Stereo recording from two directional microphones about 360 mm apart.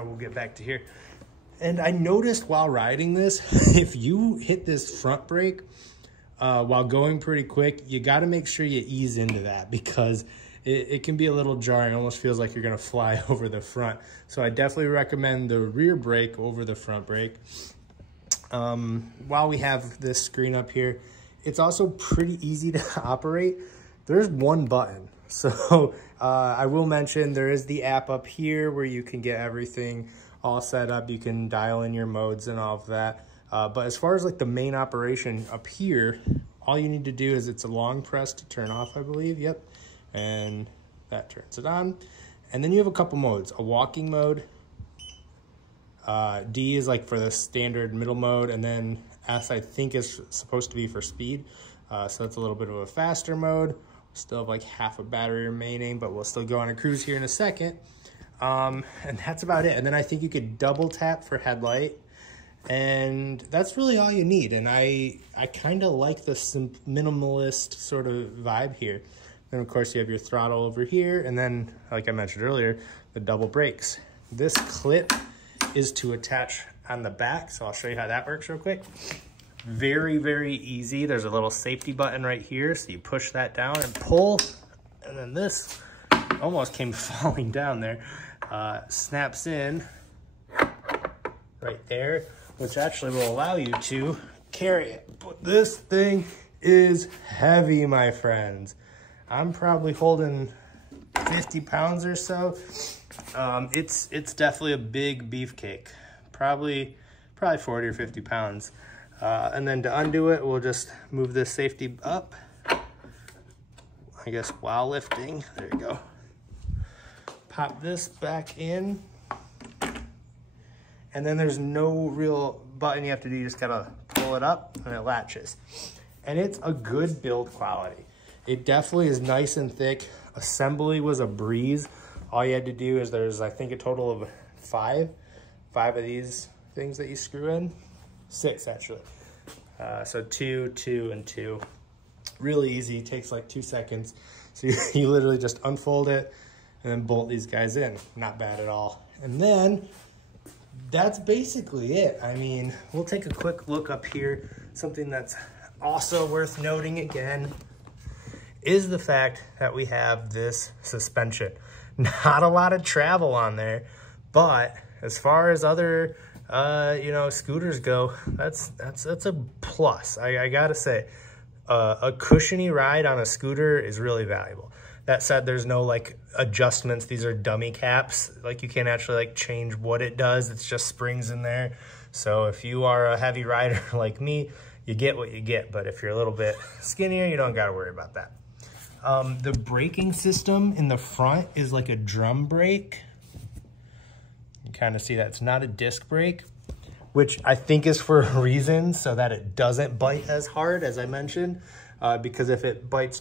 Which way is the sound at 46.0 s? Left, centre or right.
Centre.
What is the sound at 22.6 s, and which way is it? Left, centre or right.
Speech, centre.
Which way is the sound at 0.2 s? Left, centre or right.
Centre.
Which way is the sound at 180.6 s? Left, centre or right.
Centre.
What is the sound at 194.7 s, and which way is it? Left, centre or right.
Speech, centre.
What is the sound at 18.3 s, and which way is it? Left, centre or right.
Speech, centre.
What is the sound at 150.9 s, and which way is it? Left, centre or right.
Speech, centre.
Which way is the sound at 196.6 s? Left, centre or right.
Centre.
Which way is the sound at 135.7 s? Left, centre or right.
Centre.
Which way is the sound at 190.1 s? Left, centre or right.
Left.